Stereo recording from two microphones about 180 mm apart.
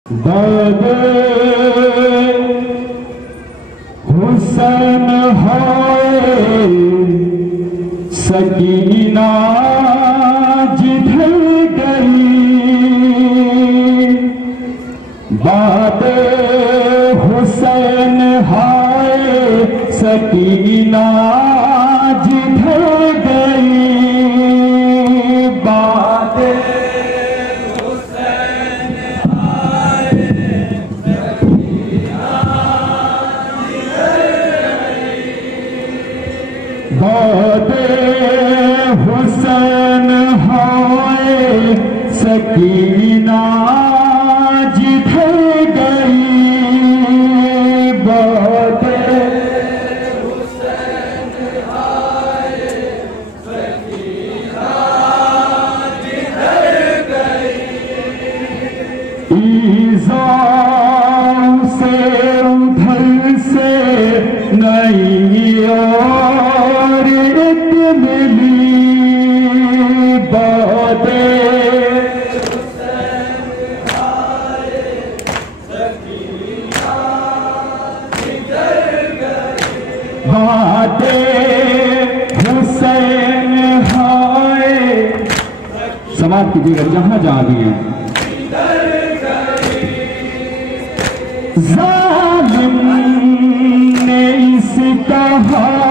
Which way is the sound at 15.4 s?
25° right (ahead or behind).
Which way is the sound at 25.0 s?
25° right (ahead or behind).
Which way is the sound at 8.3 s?
25° right (ahead or behind).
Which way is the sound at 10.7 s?
25° right (ahead or behind).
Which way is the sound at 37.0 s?
25° right (ahead or behind).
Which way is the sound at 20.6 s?
25° right (ahead or behind).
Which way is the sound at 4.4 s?
25° right (ahead or behind).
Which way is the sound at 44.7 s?
25° right (ahead or behind).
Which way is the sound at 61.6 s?
25° right (ahead or behind).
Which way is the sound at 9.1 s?
25° right (ahead or behind).